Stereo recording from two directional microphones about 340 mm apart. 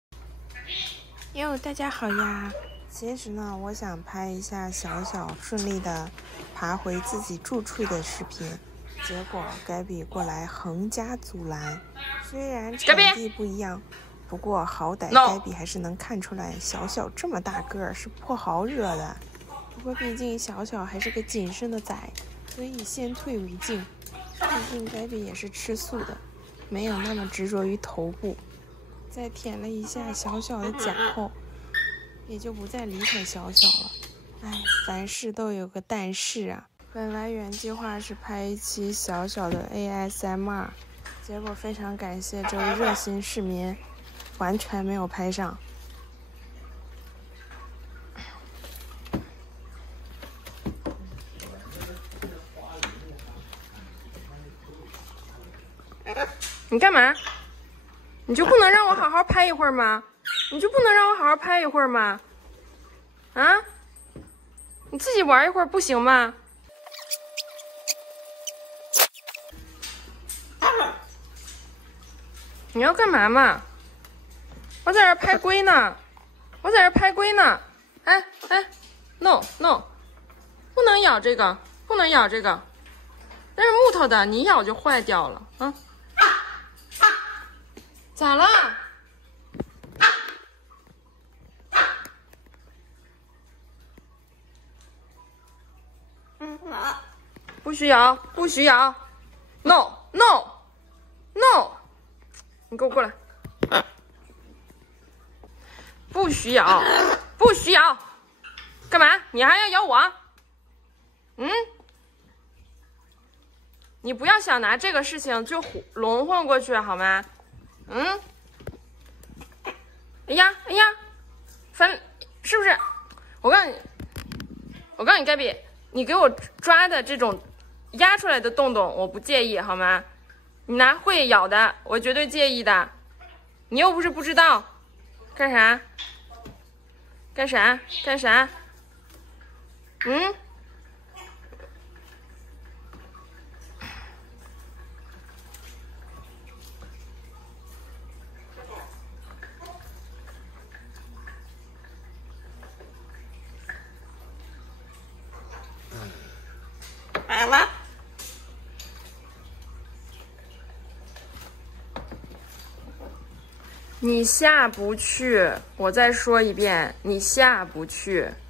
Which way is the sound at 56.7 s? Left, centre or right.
Centre.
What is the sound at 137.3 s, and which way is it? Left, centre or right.
A woman's voice, centre.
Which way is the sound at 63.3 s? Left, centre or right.
Centre.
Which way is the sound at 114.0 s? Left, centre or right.
Centre.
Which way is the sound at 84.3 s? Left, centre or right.
Centre.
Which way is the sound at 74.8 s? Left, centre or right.
Centre.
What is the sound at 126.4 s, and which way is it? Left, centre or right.
A woman's voice, centre.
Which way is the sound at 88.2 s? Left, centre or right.
Centre.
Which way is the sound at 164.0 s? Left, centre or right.
Centre.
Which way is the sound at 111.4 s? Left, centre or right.
Centre.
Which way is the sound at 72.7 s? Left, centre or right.
Centre.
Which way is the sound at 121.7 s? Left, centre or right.
Centre.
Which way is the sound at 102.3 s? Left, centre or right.
Centre.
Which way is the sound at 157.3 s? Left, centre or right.
Centre.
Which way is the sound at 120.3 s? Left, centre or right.
Centre.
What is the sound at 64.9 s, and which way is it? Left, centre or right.
A woman's voice, centre.